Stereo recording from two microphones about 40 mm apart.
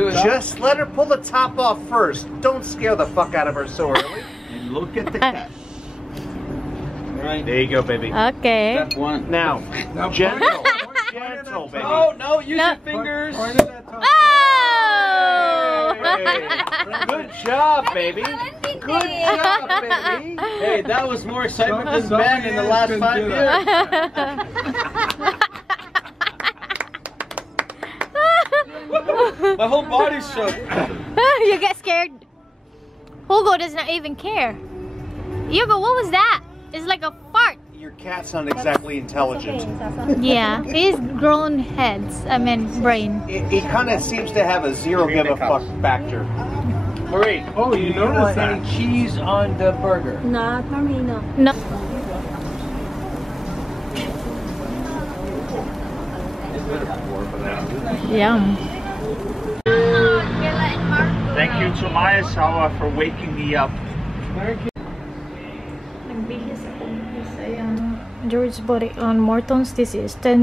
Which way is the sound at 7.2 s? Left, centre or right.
Left.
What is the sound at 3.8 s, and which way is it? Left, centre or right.
Speech, centre.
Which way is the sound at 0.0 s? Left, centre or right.
Left.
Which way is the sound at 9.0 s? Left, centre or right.
Left.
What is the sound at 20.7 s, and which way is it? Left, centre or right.
A man's voice, left.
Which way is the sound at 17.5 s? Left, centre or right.
Left.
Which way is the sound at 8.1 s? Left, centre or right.
Centre.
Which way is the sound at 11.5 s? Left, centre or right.
Left.